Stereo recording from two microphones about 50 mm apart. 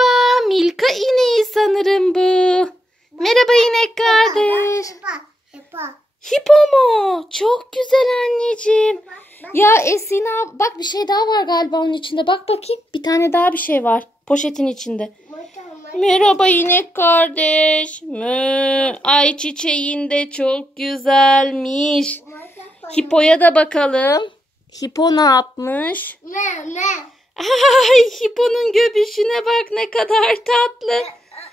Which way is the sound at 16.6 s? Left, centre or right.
Left.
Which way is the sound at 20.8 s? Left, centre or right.
Centre.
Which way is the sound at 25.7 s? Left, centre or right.
Left.